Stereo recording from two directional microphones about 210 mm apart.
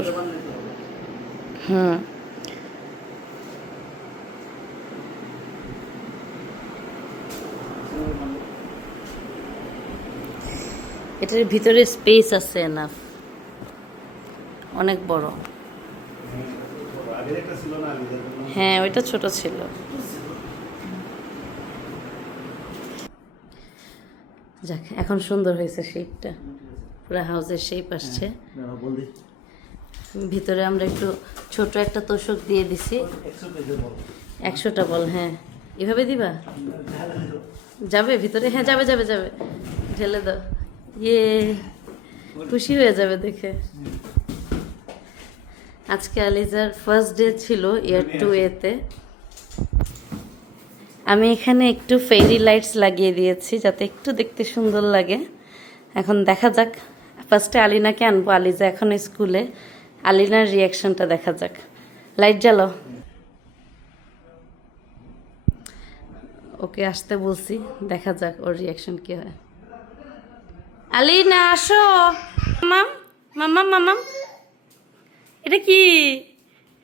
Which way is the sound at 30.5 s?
20° left (ahead or behind).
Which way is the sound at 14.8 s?
20° right (ahead or behind).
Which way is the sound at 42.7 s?
10° left (ahead or behind).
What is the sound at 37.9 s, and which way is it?
Speech, 20° left (ahead or behind).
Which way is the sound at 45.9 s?
10° left (ahead or behind).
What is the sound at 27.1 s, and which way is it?
A woman's voice, 35° left (ahead or behind).